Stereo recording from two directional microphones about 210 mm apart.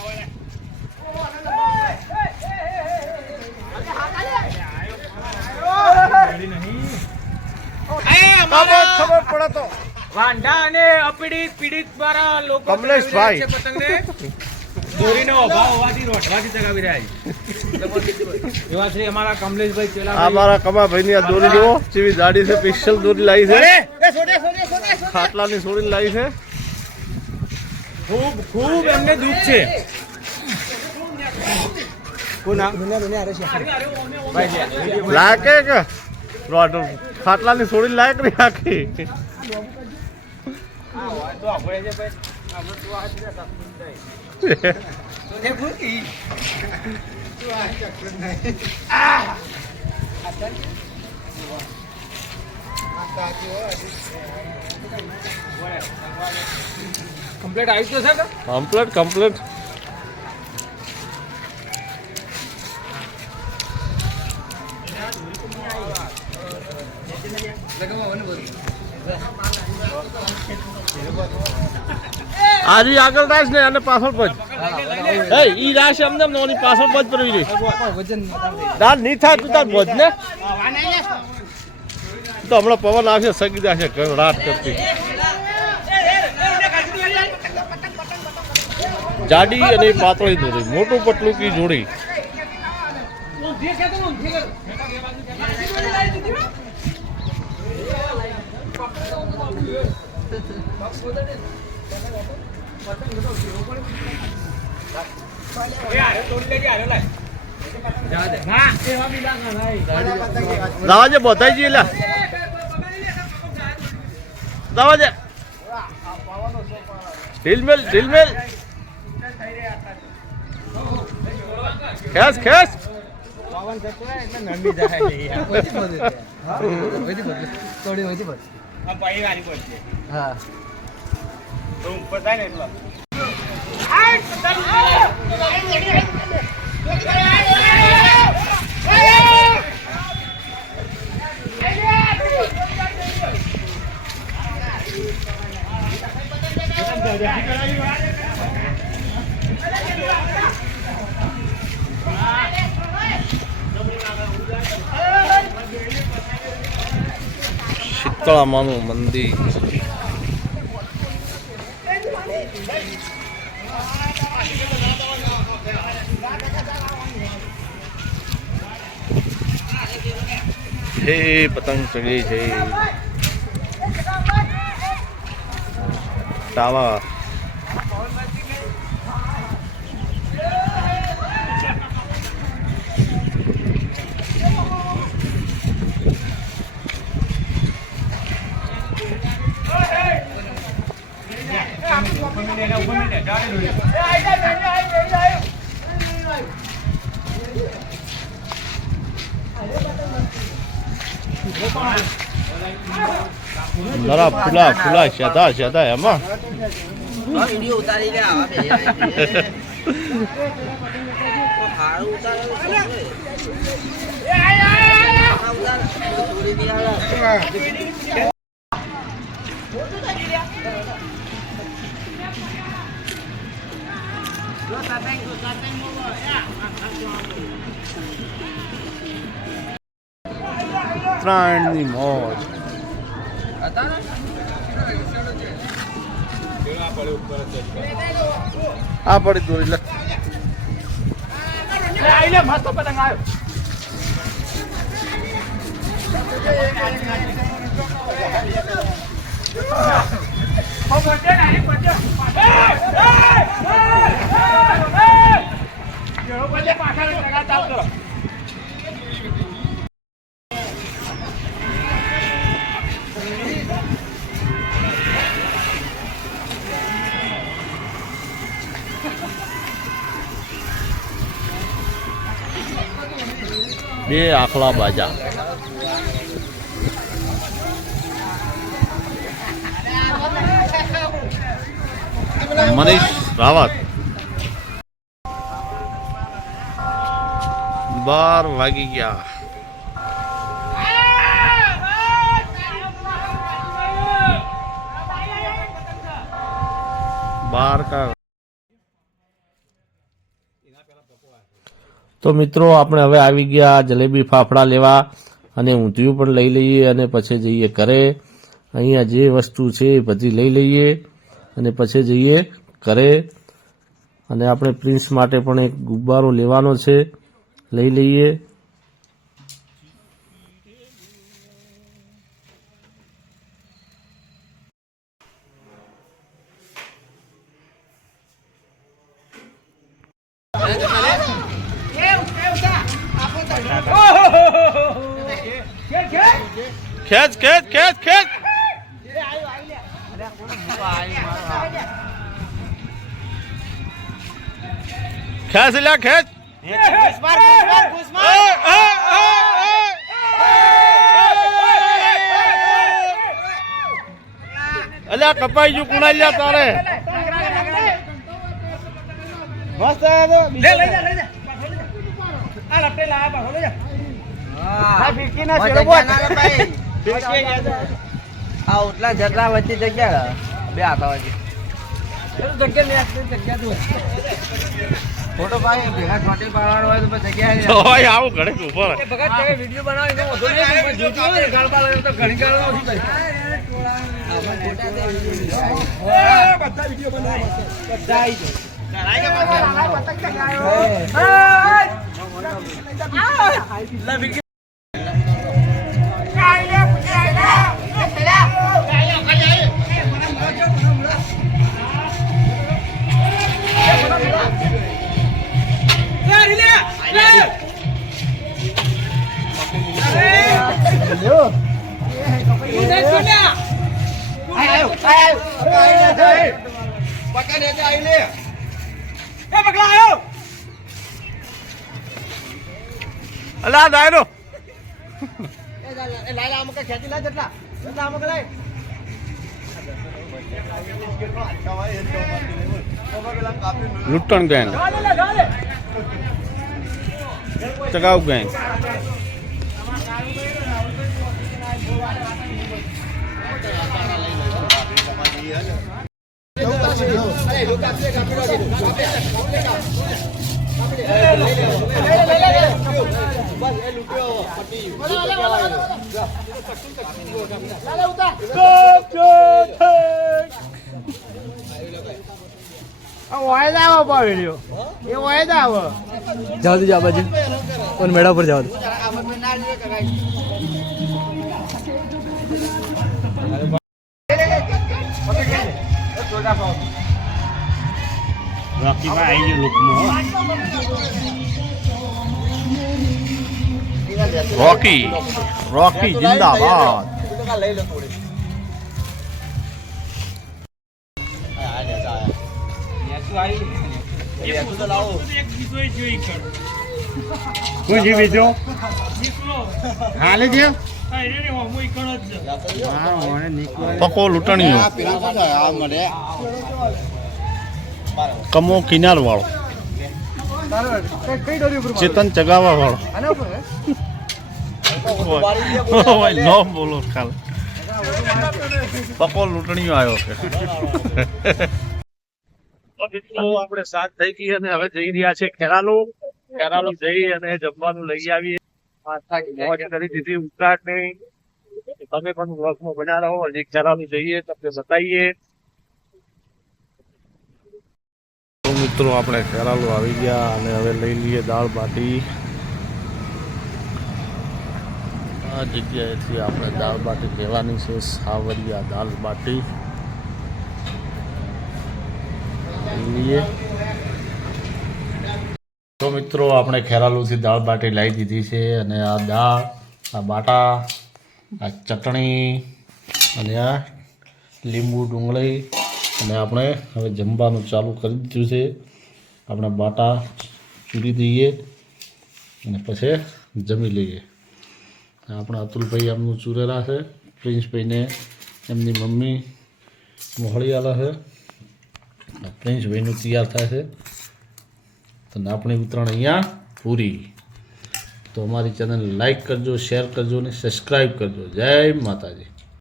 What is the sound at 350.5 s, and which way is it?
Crowd, 35° left (ahead or behind).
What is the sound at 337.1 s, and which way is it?
A man's voice, centre (ahead or behind).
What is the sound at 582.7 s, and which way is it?
Speech, centre (ahead or behind).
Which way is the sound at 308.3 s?
15° right (ahead or behind).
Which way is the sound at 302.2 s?
20° right (ahead or behind).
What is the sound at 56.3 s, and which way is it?
Speech, 60° right (ahead or behind).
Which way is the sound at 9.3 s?
15° left (ahead or behind).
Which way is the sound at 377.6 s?
Centre (ahead or behind).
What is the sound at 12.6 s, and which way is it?
Speech, 10° left (ahead or behind).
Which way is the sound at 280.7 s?
50° left (ahead or behind).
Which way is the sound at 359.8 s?
35° right (ahead or behind).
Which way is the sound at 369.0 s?
10° left (ahead or behind).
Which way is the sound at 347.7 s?
30° right (ahead or behind).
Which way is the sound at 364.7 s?
30° left (ahead or behind).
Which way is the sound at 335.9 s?
35° left (ahead or behind).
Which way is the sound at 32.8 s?
20° right (ahead or behind).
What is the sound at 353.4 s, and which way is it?
Run, 55° left (ahead or behind).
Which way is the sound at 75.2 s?
25° left (ahead or behind).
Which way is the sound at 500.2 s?
55° right (ahead or behind).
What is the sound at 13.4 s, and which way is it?
Speech, 55° right (ahead or behind).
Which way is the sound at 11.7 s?
15° right (ahead or behind).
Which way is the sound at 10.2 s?
20° left (ahead or behind).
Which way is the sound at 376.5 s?
50° left (ahead or behind).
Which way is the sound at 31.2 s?
40° right (ahead or behind).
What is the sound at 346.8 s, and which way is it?
Speech, 40° left (ahead or behind).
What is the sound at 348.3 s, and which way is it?
Speech, centre (ahead or behind).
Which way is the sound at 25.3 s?
15° left (ahead or behind).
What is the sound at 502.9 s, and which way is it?
Speech, 55° right (ahead or behind).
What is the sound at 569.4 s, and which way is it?
A man's voice, 5° left (ahead or behind).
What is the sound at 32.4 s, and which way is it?
Speech, centre (ahead or behind).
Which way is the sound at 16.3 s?
50° right (ahead or behind).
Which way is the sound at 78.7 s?
10° left (ahead or behind).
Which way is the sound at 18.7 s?
25° right (ahead or behind).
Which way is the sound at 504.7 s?
40° left (ahead or behind).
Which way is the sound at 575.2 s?
Centre (ahead or behind).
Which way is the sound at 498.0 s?
55° right (ahead or behind).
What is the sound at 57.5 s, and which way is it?
A man's voice, 30° right (ahead or behind).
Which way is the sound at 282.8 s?
5° right (ahead or behind).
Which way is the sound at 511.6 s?
5° right (ahead or behind).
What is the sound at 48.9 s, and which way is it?
Dog, 5° left (ahead or behind).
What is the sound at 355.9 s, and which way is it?
Speech, 5° right (ahead or behind).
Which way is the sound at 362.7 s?
40° left (ahead or behind).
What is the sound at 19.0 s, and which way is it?
Speech, 10° right (ahead or behind).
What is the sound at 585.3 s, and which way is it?
Speech, centre (ahead or behind).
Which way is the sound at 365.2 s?
10° left (ahead or behind).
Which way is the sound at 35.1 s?
10° left (ahead or behind).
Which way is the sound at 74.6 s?
45° right (ahead or behind).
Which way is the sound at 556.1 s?
10° right (ahead or behind).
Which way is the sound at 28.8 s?
45° right (ahead or behind).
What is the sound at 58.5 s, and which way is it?
Speech, 5° right (ahead or behind).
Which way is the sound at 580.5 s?
5° left (ahead or behind).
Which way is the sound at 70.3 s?
40° right (ahead or behind).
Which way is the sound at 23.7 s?
40° right (ahead or behind).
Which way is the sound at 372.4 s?
20° right (ahead or behind).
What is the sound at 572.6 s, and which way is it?
Speech, 5° left (ahead or behind).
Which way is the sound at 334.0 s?
50° left (ahead or behind).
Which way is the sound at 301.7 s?
20° right (ahead or behind).